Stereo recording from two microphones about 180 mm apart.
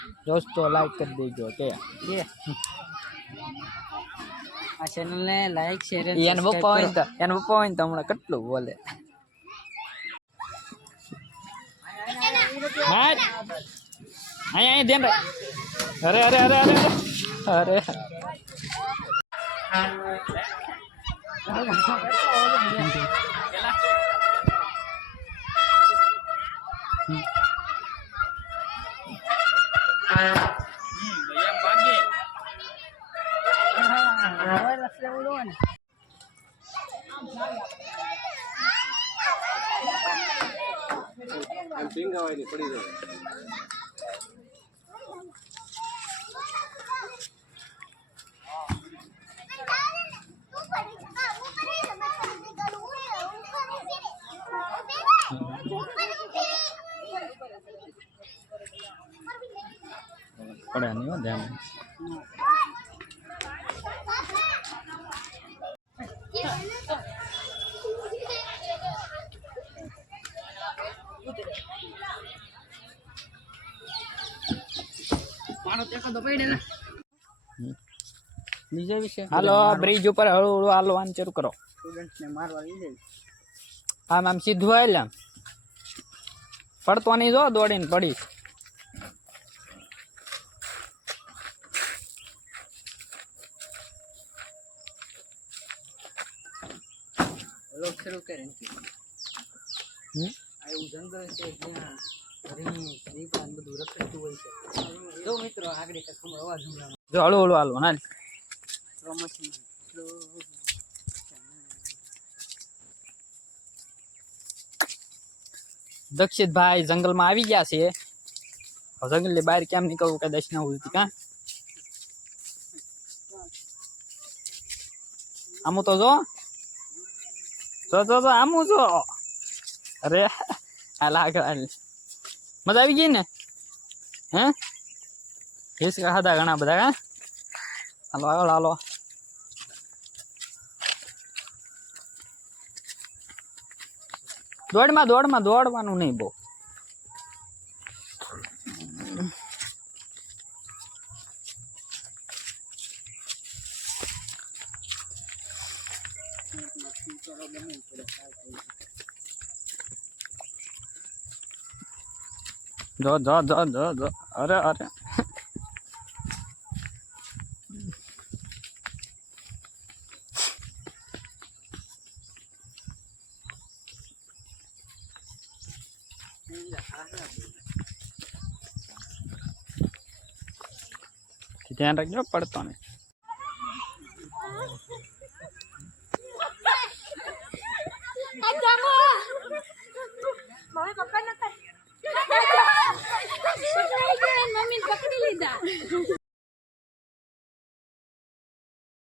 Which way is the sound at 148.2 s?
15° left (ahead or behind).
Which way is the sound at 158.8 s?
10° right (ahead or behind).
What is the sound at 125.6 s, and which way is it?
Speech, 20° left (ahead or behind).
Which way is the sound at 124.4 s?
60° right (ahead or behind).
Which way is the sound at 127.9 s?
15° left (ahead or behind).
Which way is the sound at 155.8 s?
55° right (ahead or behind).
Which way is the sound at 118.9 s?
10° left (ahead or behind).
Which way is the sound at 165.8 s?
60° right (ahead or behind).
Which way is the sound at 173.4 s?
60° right (ahead or behind).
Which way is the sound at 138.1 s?
20° left (ahead or behind).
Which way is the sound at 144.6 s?
15° left (ahead or behind).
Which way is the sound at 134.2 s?
20° left (ahead or behind).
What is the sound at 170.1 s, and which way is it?
Walk, 10° left (ahead or behind).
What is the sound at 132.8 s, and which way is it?
Speech, 20° left (ahead or behind).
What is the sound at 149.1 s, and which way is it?
Wild animals, 15° left (ahead or behind).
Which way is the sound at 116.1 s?
25° left (ahead or behind).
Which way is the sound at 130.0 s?
15° left (ahead or behind).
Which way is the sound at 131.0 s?
20° left (ahead or behind).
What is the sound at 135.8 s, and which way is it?
Speech, 20° left (ahead or behind).